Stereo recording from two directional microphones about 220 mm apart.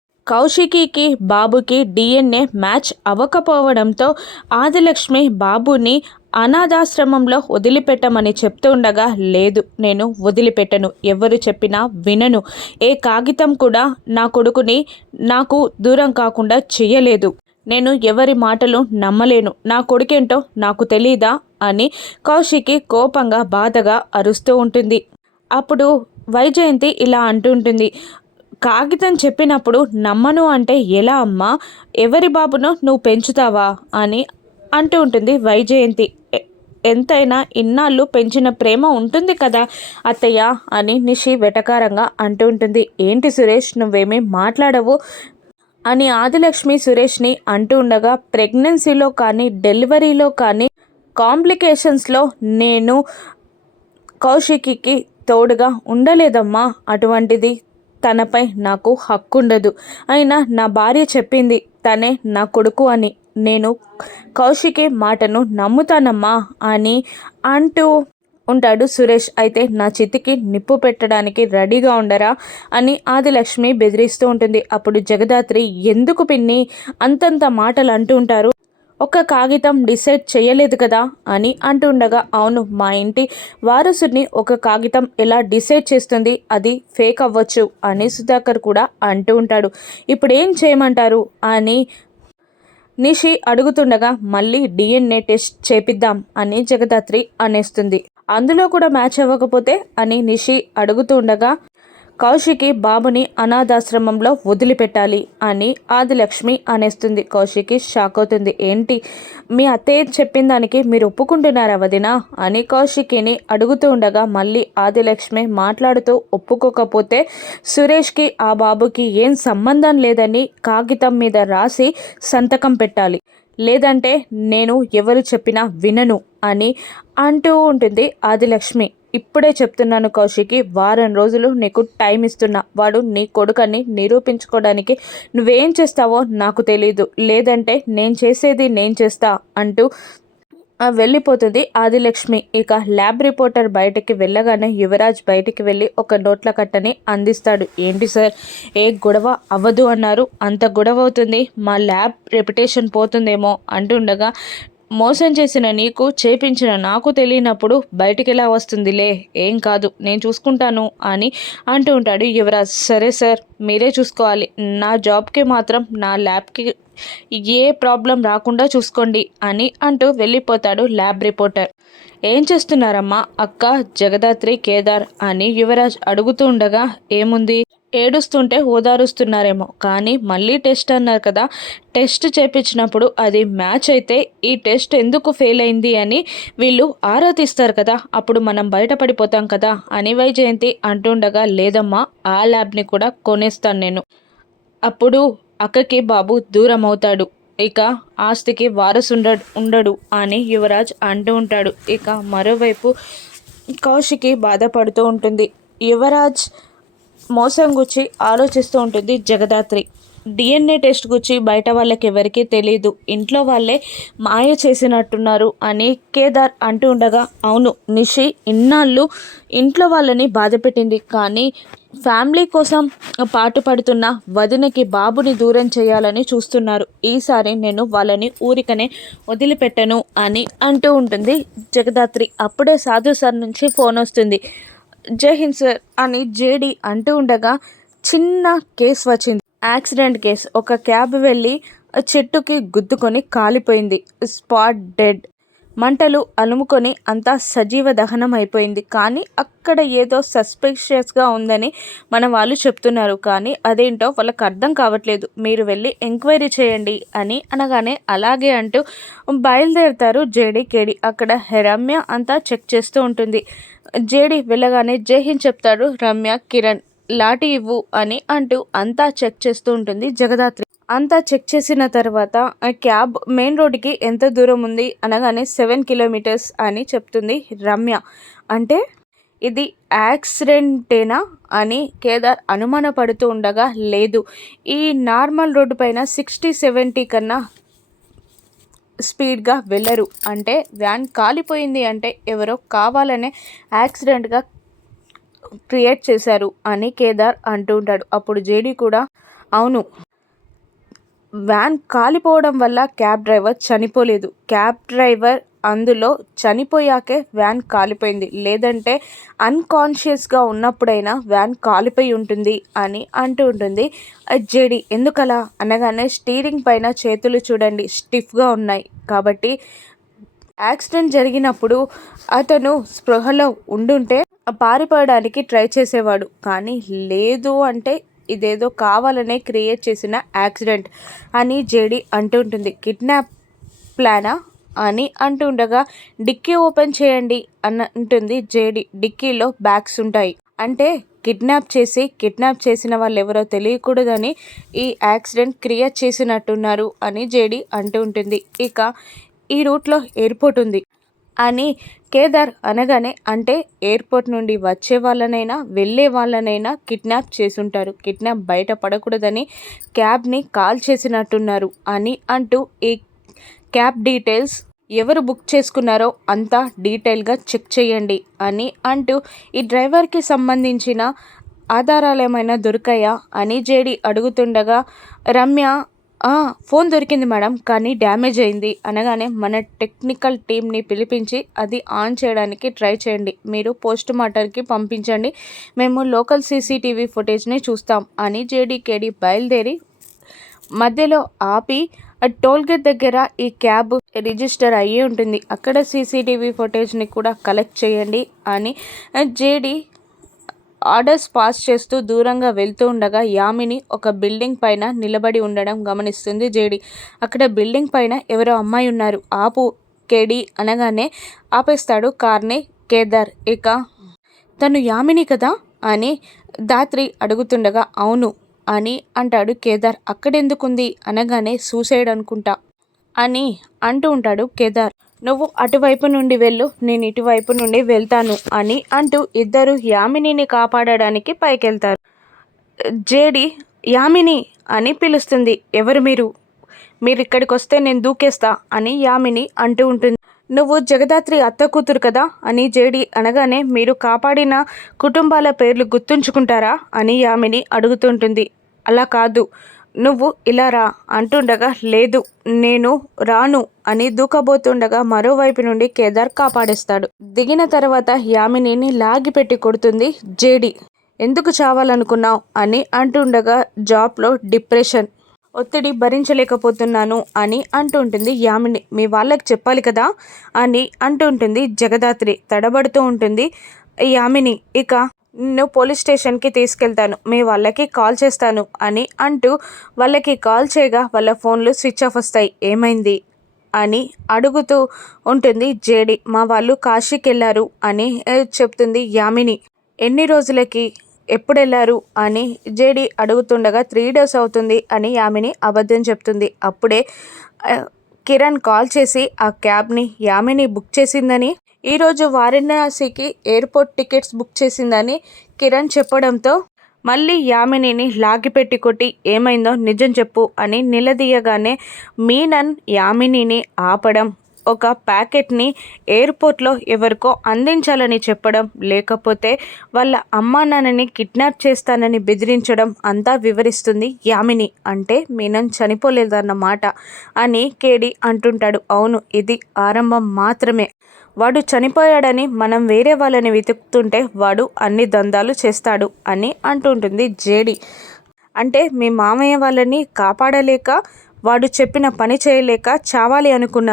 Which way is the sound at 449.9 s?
10° left (ahead or behind).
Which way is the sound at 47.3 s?
15° left (ahead or behind).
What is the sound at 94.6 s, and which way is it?
A woman's voice, 15° left (ahead or behind).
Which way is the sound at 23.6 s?
25° left (ahead or behind).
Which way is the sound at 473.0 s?
10° left (ahead or behind).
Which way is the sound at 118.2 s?
20° left (ahead or behind).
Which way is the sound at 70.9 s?
15° left (ahead or behind).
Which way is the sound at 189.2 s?
20° left (ahead or behind).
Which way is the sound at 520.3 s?
10° left (ahead or behind).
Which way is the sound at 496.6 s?
15° left (ahead or behind).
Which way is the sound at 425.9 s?
10° right (ahead or behind).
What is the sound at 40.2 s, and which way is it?
Speech, 20° left (ahead or behind).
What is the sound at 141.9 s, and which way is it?
Speech, 20° left (ahead or behind).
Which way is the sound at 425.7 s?
5° left (ahead or behind).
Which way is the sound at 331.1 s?
10° left (ahead or behind).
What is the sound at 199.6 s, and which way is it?
Speech, 30° left (ahead or behind).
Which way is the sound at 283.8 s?
10° left (ahead or behind).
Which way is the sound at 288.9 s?
10° left (ahead or behind).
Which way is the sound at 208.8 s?
25° left (ahead or behind).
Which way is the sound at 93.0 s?
20° left (ahead or behind).